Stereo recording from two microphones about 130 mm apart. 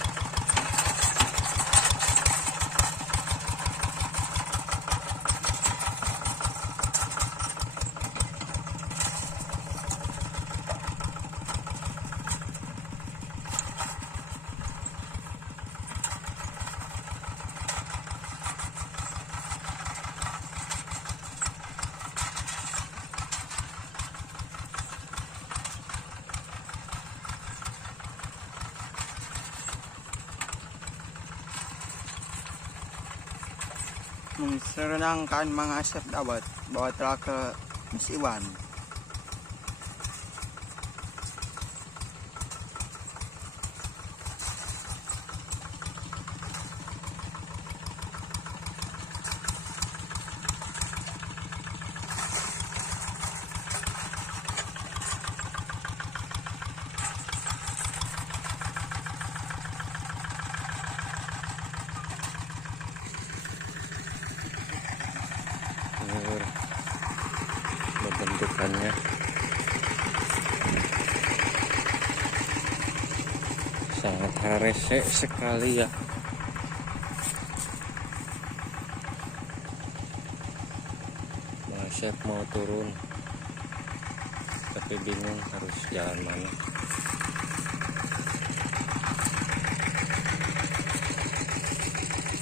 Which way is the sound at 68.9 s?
65° right (ahead or behind).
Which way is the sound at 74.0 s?
40° right (ahead or behind).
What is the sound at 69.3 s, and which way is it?
Engine, 90° right.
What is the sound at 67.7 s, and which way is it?
Vehicle, 5° right (ahead or behind).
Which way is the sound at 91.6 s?
90° right.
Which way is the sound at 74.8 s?
40° right (ahead or behind).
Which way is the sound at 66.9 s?
20° right (ahead or behind).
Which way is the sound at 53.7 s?
20° left (ahead or behind).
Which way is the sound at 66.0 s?
45° right (ahead or behind).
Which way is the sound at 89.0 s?
40° right (ahead or behind).